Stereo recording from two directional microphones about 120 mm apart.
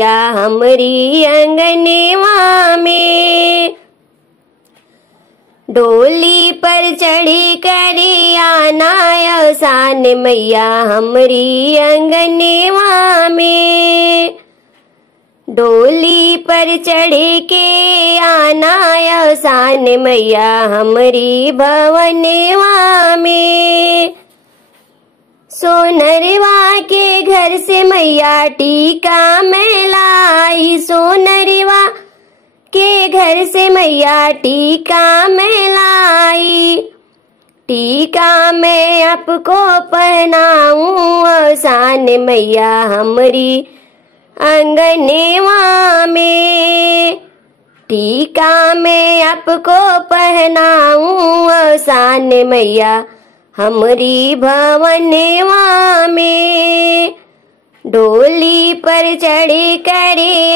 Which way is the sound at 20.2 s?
15° right (ahead or behind).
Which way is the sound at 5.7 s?
20° right (ahead or behind).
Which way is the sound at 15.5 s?
20° right (ahead or behind).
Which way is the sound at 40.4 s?
20° right (ahead or behind).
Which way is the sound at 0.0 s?
20° right (ahead or behind).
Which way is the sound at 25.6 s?
25° right (ahead or behind).